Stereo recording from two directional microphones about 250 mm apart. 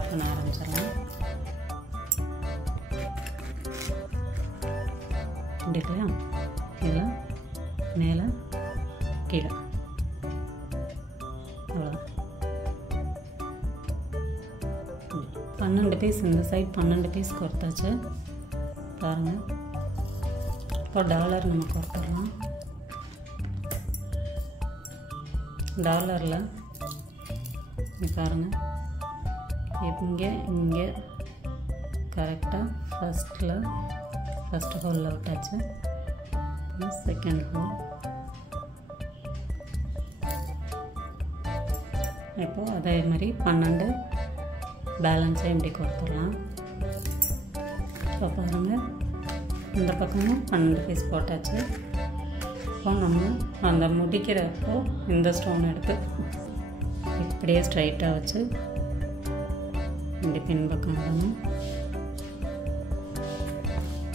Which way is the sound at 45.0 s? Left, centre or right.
Right.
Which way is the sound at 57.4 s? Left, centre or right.
Right.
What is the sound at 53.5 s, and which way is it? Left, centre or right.
Speech, right.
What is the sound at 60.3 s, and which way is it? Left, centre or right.
Speech, right.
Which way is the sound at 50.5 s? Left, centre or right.
Right.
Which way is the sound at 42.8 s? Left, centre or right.
Right.